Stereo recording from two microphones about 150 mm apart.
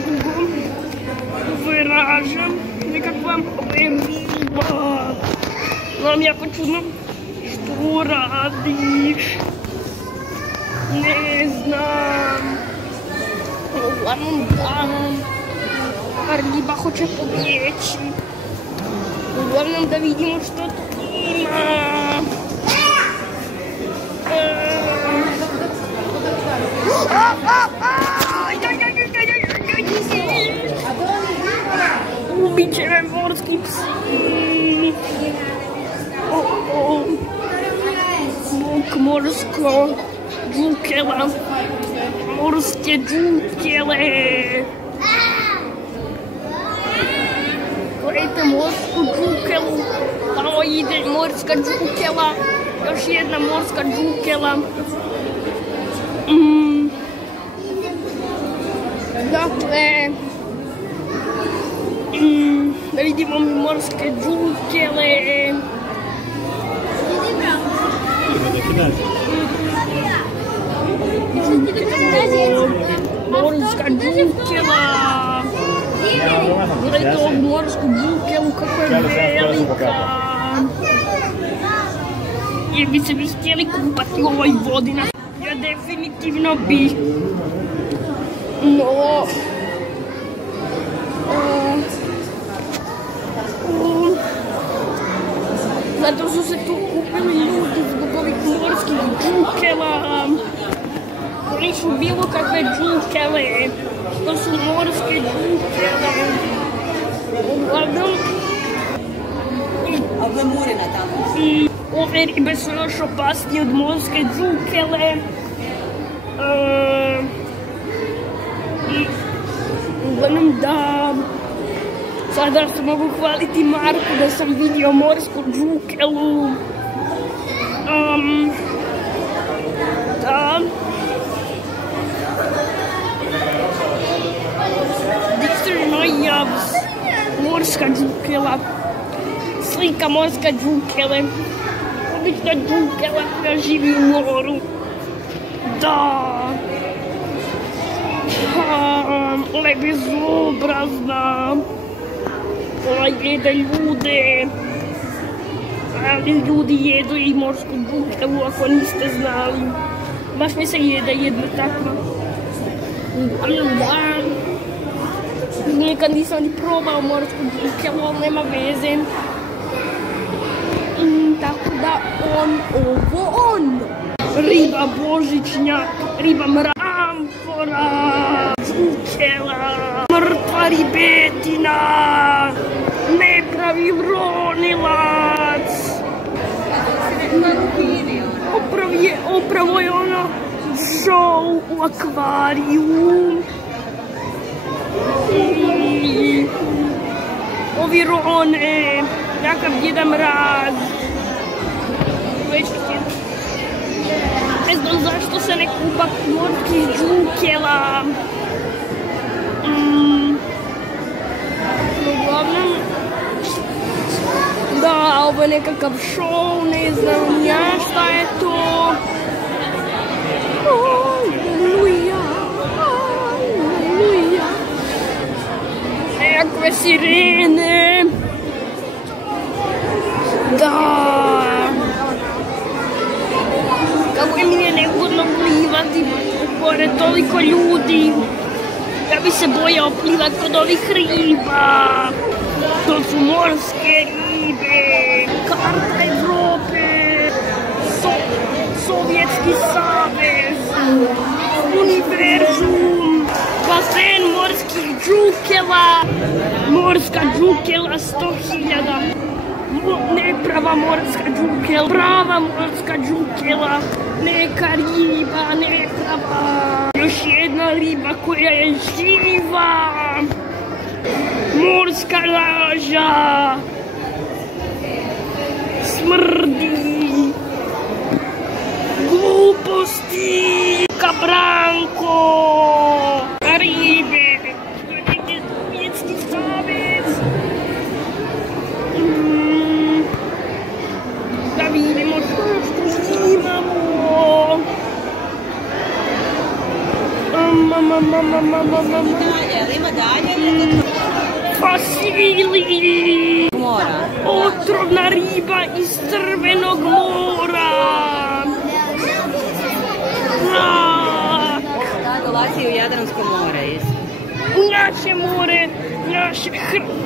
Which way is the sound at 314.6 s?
Centre (ahead or behind).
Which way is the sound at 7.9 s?
10° right (ahead or behind).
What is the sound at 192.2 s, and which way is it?
Speech, 5° right (ahead or behind).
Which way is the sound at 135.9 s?
Centre (ahead or behind).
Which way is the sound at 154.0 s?
Centre (ahead or behind).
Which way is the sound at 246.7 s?
25° right (ahead or behind).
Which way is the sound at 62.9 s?
Centre (ahead or behind).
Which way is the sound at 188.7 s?
5° right (ahead or behind).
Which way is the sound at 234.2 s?
Centre (ahead or behind).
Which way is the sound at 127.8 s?
5° left (ahead or behind).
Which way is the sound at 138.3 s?
5° right (ahead or behind).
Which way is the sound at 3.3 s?
15° right (ahead or behind).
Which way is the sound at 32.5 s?
10° right (ahead or behind).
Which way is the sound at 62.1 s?
Centre (ahead or behind).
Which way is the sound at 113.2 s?
5° left (ahead or behind).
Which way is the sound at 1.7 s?
10° right (ahead or behind).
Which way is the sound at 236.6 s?
Centre (ahead or behind).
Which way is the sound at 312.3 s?
55° left (ahead or behind).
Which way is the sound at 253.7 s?
Centre (ahead or behind).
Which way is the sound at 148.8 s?
5° right (ahead or behind).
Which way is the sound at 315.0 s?
20° left (ahead or behind).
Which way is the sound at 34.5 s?
20° right (ahead or behind).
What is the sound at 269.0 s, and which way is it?
Speech, 20° right (ahead or behind).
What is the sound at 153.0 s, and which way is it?
A woman's voice, 10° right (ahead or behind).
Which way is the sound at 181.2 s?
Centre (ahead or behind).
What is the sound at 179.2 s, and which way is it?
Speech, 10° right (ahead or behind).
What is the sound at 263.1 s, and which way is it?
Speech, centre (ahead or behind).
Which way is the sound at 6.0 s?
5° left (ahead or behind).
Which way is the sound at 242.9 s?
10° right (ahead or behind).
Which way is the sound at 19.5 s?
Centre (ahead or behind).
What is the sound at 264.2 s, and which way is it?
Speech, 20° right (ahead or behind).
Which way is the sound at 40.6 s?
Centre (ahead or behind).